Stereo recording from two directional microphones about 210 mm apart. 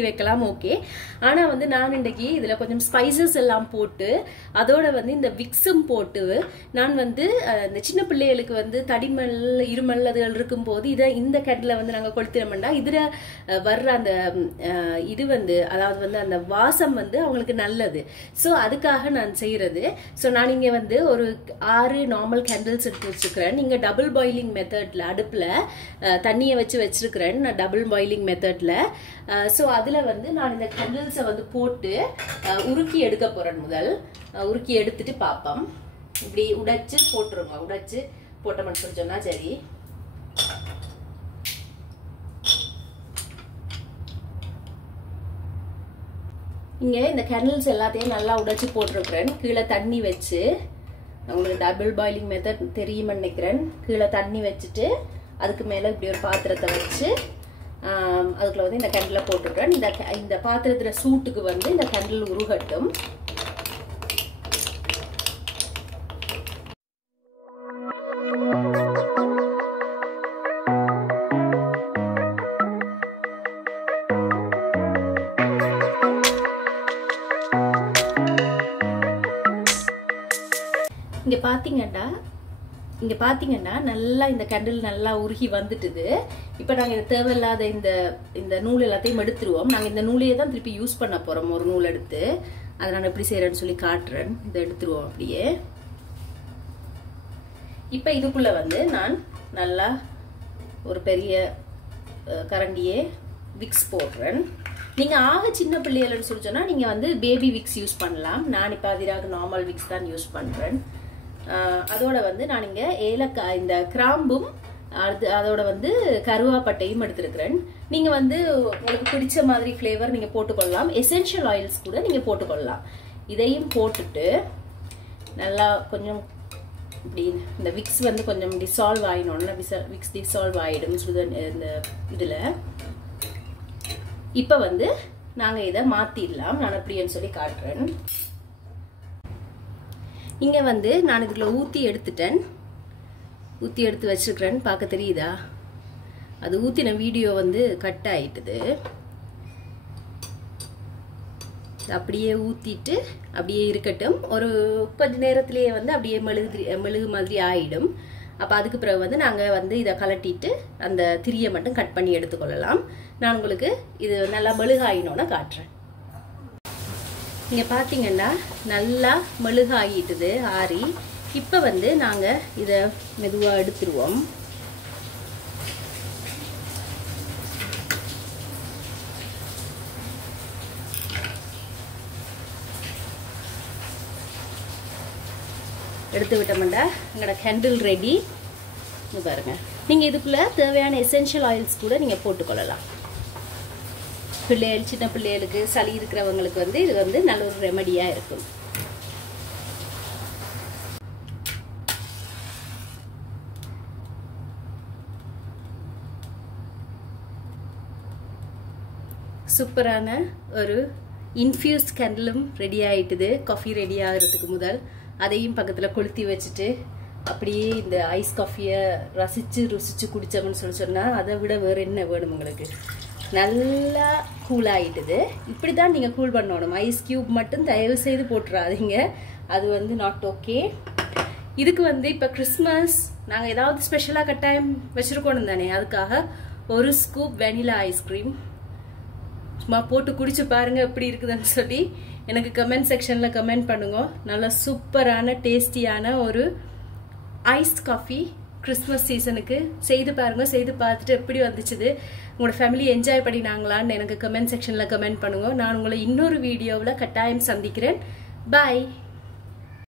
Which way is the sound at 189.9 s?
30° left (ahead or behind).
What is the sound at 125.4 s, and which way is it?
Speech, 30° left (ahead or behind).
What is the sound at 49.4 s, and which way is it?
Speech, 30° left (ahead or behind).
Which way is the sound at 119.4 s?
35° left (ahead or behind).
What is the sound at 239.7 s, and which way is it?
A woman's voice, 50° left (ahead or behind).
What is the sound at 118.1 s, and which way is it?
A woman's voice, 40° left (ahead or behind).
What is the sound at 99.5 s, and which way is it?
A woman's voice, 35° left (ahead or behind).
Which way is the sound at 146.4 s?
45° left (ahead or behind).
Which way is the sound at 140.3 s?
50° left (ahead or behind).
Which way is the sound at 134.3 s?
30° left (ahead or behind).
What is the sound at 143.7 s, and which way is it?
Speech, 45° left (ahead or behind).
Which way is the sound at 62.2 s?
5° right (ahead or behind).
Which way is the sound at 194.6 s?
35° left (ahead or behind).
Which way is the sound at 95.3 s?
35° left (ahead or behind).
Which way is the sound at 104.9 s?
40° left (ahead or behind).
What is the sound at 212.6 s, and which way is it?
Speech, 45° left (ahead or behind).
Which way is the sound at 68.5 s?
Centre (ahead or behind).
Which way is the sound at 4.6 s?
40° left (ahead or behind).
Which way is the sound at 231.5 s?
50° left (ahead or behind).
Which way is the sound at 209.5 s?
45° left (ahead or behind).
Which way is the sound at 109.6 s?
Centre (ahead or behind).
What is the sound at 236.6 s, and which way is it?
A woman's voice, 50° left (ahead or behind).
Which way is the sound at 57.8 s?
30° left (ahead or behind).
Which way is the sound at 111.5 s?
40° left (ahead or behind).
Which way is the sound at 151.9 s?
50° left (ahead or behind).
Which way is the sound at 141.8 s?
50° left (ahead or behind).